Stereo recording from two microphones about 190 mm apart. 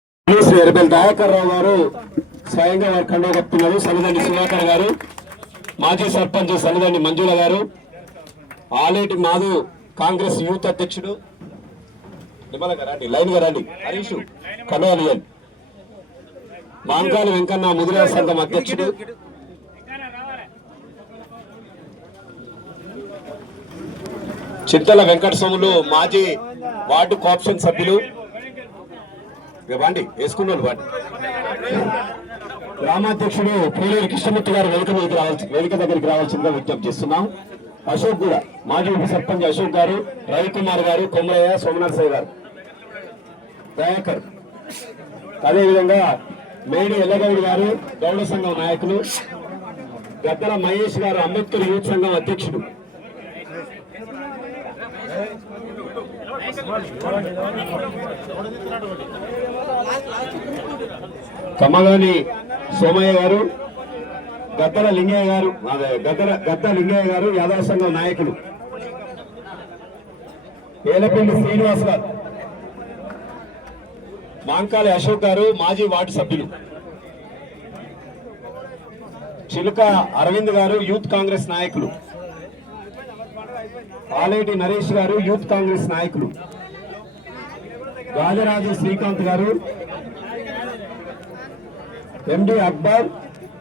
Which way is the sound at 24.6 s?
30° left (ahead or behind).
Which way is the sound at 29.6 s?
35° left (ahead or behind).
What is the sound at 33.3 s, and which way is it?
A man's voice, 40° left (ahead or behind).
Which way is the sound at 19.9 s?
50° right (ahead or behind).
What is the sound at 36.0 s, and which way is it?
Speech, 45° left (ahead or behind).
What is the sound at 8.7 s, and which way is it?
A man's voice, 25° left (ahead or behind).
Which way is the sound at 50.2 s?
30° left (ahead or behind).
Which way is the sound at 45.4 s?
30° left (ahead or behind).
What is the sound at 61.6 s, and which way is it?
A man's voice, 40° left (ahead or behind).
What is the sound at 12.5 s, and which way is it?
A man's voice, 30° left (ahead or behind).